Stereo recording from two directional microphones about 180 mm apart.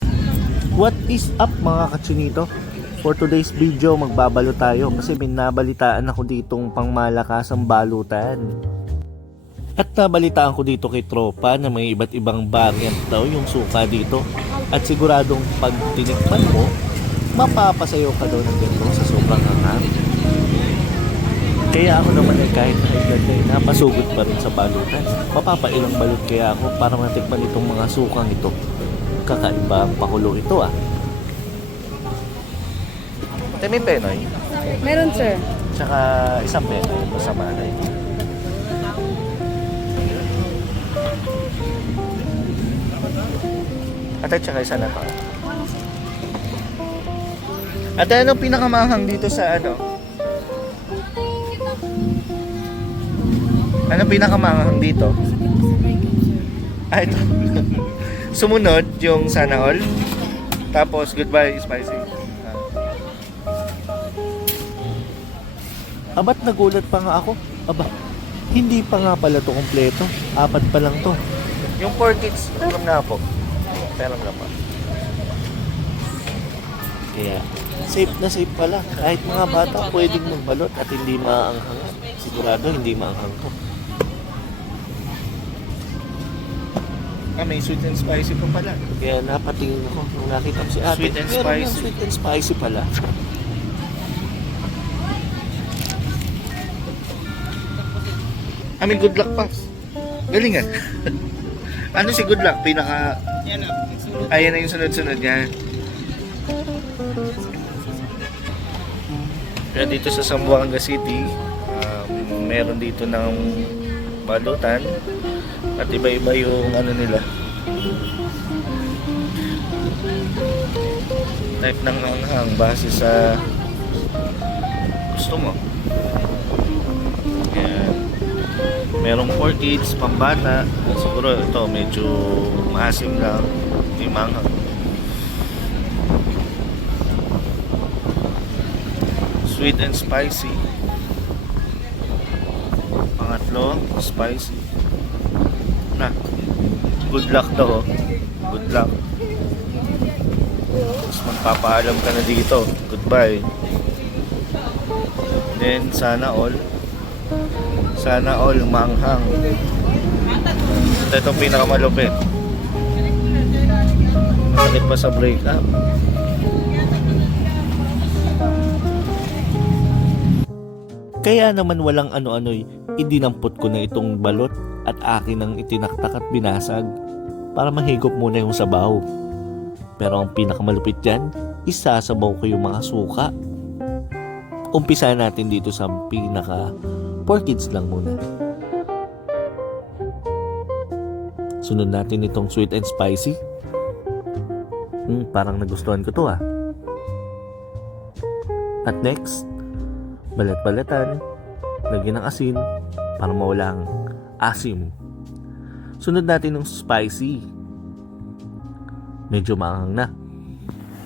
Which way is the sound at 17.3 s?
25° left (ahead or behind).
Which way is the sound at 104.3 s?
5° right (ahead or behind).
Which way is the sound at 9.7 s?
35° left (ahead or behind).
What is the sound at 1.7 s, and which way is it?
Speech, 15° left (ahead or behind).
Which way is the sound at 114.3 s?
Centre (ahead or behind).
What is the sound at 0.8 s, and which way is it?
A man's voice, 30° left (ahead or behind).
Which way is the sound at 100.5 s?
Centre (ahead or behind).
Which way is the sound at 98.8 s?
5° right (ahead or behind).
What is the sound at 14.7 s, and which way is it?
Speech, 25° left (ahead or behind).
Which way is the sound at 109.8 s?
5° right (ahead or behind).